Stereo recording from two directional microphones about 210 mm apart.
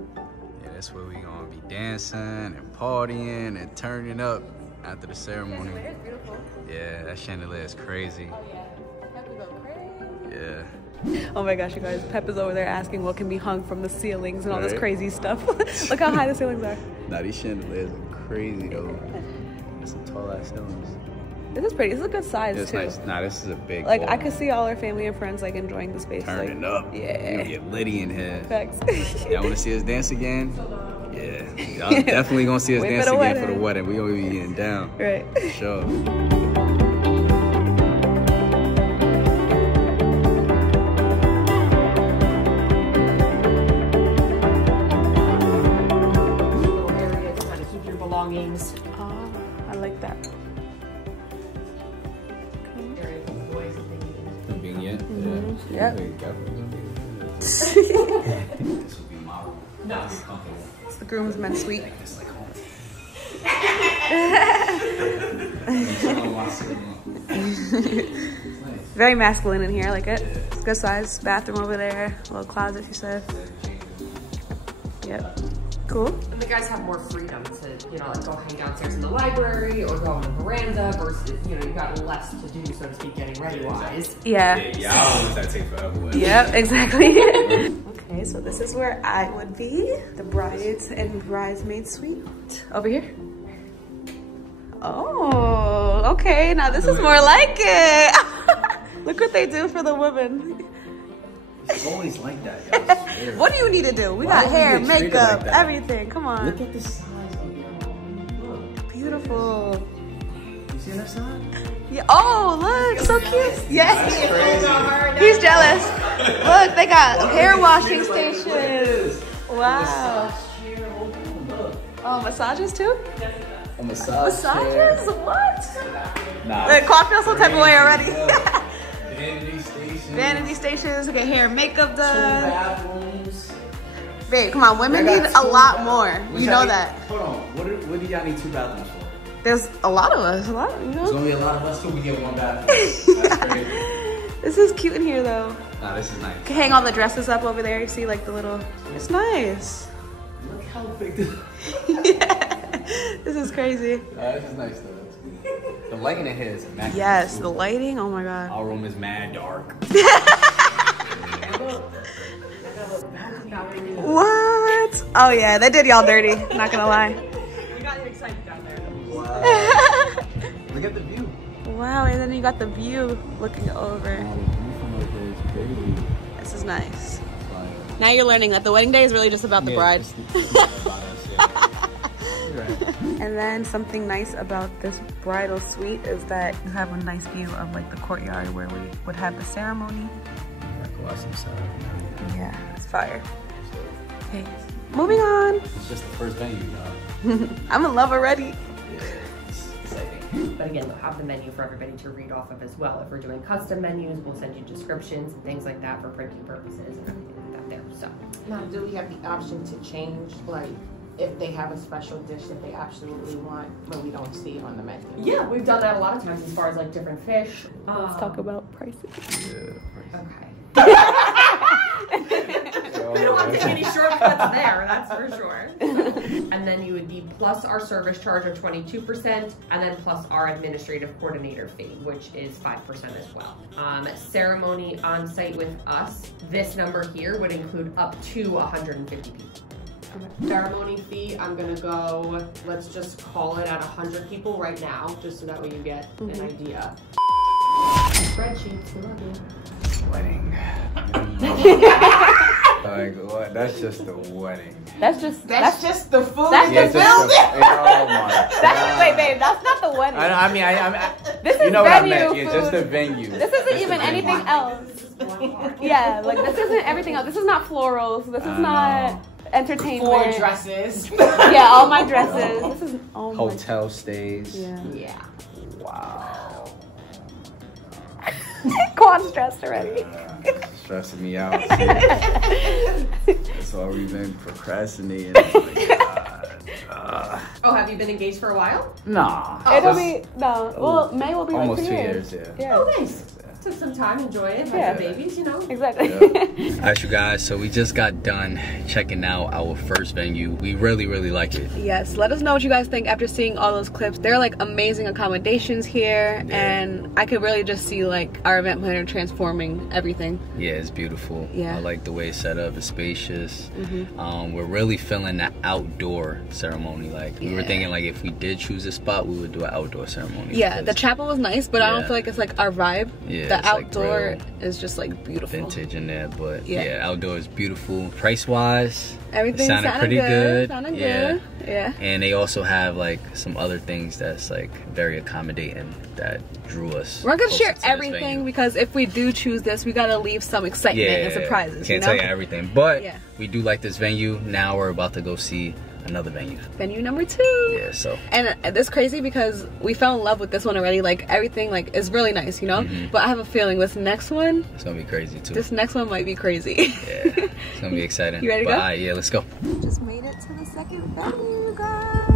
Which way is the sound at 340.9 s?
5° right (ahead or behind).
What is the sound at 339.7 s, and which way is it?
Speech, 5° left (ahead or behind).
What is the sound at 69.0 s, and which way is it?
A woman's voice, 10° left (ahead or behind).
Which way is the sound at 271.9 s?
Centre (ahead or behind).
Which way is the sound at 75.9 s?
10° left (ahead or behind).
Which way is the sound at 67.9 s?
20° left (ahead or behind).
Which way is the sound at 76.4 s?
Centre (ahead or behind).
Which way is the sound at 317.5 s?
5° right (ahead or behind).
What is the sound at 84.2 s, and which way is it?
A woman's voice, 10° left (ahead or behind).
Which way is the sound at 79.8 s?
Centre (ahead or behind).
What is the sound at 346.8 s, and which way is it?
Speech, 5° left (ahead or behind).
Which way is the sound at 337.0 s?
5° left (ahead or behind).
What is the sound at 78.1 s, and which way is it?
Speech, centre (ahead or behind).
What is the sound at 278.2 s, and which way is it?
A woman's voice, centre (ahead or behind).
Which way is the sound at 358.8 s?
5° right (ahead or behind).